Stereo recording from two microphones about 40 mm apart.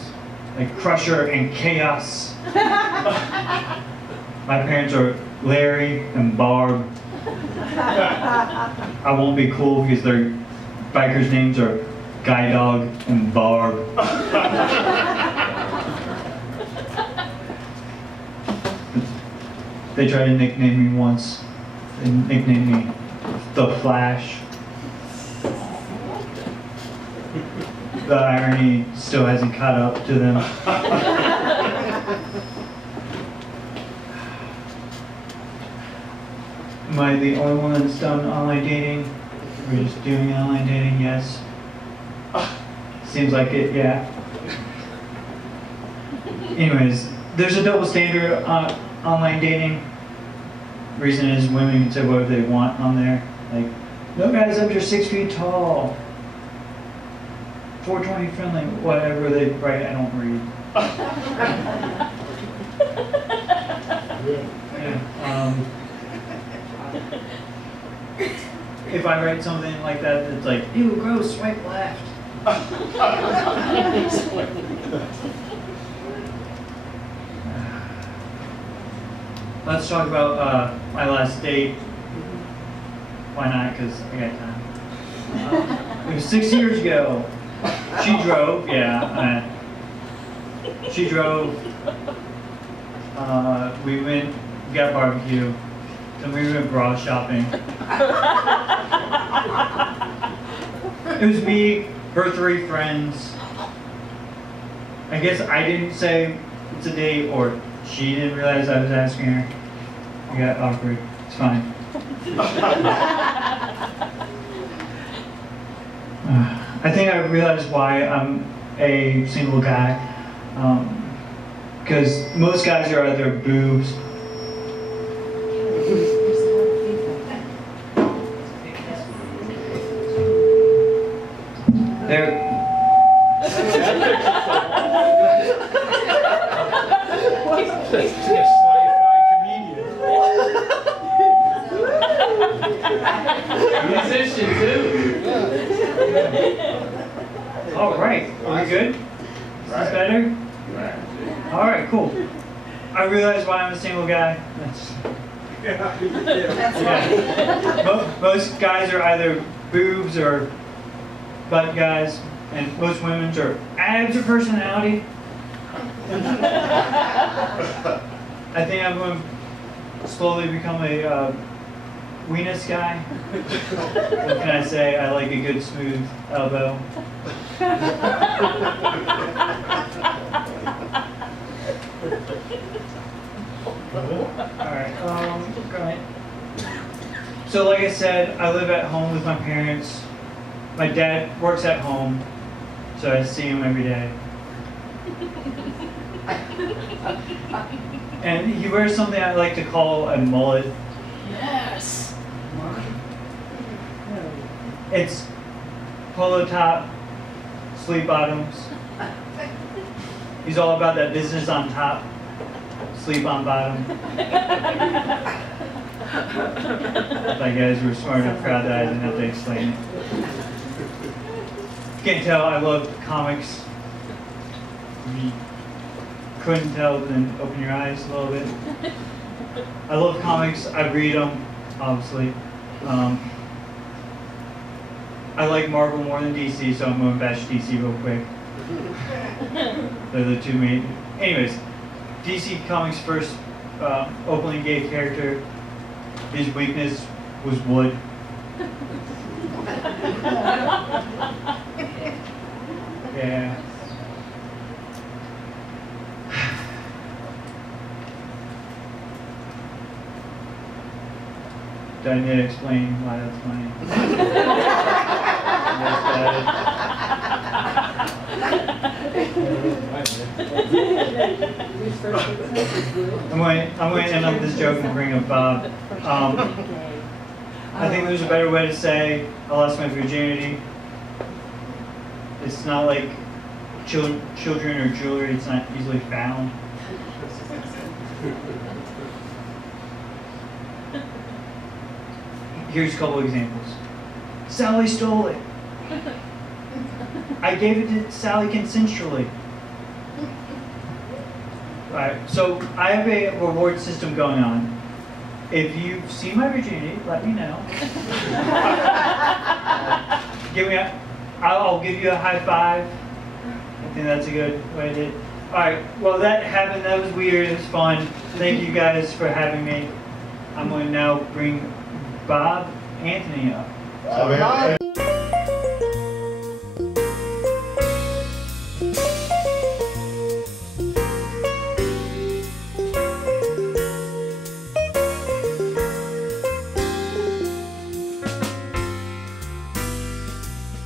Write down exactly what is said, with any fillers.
like Crusher and Chaos. My parents are Larry and Barb. I won't be cool because their bikers' names are Guy Dog and Barb. They tried to nickname me once. They nicknamed me The Flash. The irony still hasn't caught up to them. Am I the only one that's done online dating? We're just doing online dating, yes. Seems like it, yeah. Anyways, there's a double standard on online dating. Reason is women can say whatever they want on there. Like, no guys under six feet tall. four twenty friendly, whatever they write, I don't read. Yeah, um, if I write something like that that's like, ew, gross, swipe left. Let's talk about uh, my last date. Why not? Because I got time. Uh, it was six years ago. She drove, yeah. Uh, she drove. Uh, we went, got barbecue. Then we went bra shopping. It was me, her three friends. I guess I didn't say it's a date, or she didn't realize I was asking her. I got awkward. It's fine. uh, I think I realized why I'm a single guy. Because um, most guys are either boobs. They're musician too. All right, are we good? Is this better? All right, cool. I realize why I'm a single guy. That's, yeah. Yeah. Most guys are either boobs or butt guys, and most women's are abs or personality. I think I'm going to slowly become a uh, Weenus guy. What can I say? I like a good smooth elbow. Alright, um, right. So like I said, I live at home with my parents. My dad works at home, so I see him every day. And he wears something I like to call a mullet. Yes! It's polo top, sleeve bottoms. He's all about that business on top, sleep on bottom. Like guys were smart enough crowd that I didn't have to explain it. You can't tell I love comics. You couldn't tell, then open your eyes a little bit. I love comics. I read them, obviously. Um, I like Marvel more than D C, so I'm going to bash D C real quick. They're the two main. Anyways, D C Comics' first uh, openly gay character, his weakness was wood. Yeah. Do I need to explain why that's funny? I'm going, I'm going to end up this joke and bring up Bob. Um, I think there's a better way to say I lost my virginity. It's not like chil children or jewelry, it's not easily found. Here's a couple examples. Sally stole it. I gave it to Sally consensually. Right, so I have a reward system going on. If you've seen my virginity, let me know. Give me a, I'll give you a high five. I think that's a good way to do it. All right, well that happened, that was weird, it was fun. Thank you guys for having me. I'm going to now bring Bob Anthony up. So,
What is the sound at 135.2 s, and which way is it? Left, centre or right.
Chuckle, centre.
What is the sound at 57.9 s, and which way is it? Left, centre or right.
A man's voice, centre.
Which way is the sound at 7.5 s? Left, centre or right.
Centre.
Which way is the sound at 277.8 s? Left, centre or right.
Centre.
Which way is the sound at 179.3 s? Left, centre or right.
Left.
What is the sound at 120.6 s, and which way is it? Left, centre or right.
A man's voice, centre.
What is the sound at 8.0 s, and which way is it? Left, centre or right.
Speech, centre.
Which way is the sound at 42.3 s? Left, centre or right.
Centre.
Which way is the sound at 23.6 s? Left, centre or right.
Centre.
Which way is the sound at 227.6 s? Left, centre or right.
Centre.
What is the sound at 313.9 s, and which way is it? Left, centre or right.
A man's voice, centre.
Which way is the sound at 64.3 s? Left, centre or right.
Centre.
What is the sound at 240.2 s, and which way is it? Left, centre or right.
A man's voice, centre.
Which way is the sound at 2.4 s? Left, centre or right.
Centre.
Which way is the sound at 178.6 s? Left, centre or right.
Centre.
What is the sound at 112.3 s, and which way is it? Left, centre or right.
A man's voice, centre.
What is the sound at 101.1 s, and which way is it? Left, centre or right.
A man's voice, centre.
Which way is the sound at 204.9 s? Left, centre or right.
Centre.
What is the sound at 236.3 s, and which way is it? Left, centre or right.
A man's voice, centre.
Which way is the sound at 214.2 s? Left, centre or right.
Centre.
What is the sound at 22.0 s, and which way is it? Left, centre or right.
Speech, centre.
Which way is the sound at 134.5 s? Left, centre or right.
Centre.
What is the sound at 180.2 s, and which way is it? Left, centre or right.
Chicken, left.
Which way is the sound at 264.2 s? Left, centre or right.
Centre.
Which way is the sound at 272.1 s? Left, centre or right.
Centre.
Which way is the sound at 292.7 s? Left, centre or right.
Centre.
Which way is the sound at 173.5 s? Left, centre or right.
Centre.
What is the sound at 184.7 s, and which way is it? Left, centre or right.
A man's voice, centre.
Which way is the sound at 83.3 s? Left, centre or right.
Centre.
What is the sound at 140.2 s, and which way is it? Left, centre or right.
Chuckle, centre.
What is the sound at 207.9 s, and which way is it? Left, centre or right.
A man's voice, centre.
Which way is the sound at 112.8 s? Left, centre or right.
Centre.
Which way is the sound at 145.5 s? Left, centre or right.
Centre.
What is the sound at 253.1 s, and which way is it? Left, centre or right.
A man's voice, centre.